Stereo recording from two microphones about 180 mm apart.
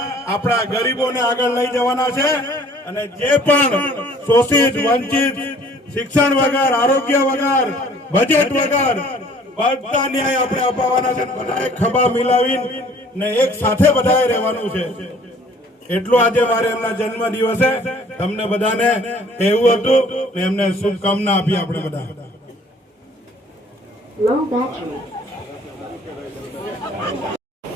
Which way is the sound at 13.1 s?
10° left (ahead or behind).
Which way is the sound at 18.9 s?
40° left (ahead or behind).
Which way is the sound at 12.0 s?
35° left (ahead or behind).